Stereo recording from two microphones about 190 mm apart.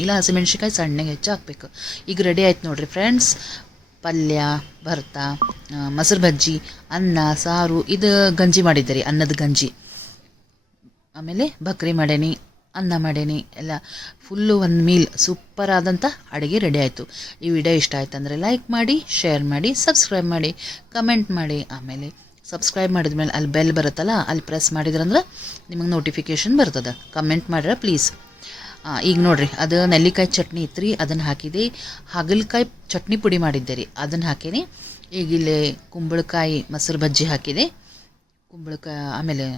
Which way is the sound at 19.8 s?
Centre (ahead or behind).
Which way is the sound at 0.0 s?
Centre (ahead or behind).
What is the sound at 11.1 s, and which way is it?
Speech, 5° right (ahead or behind).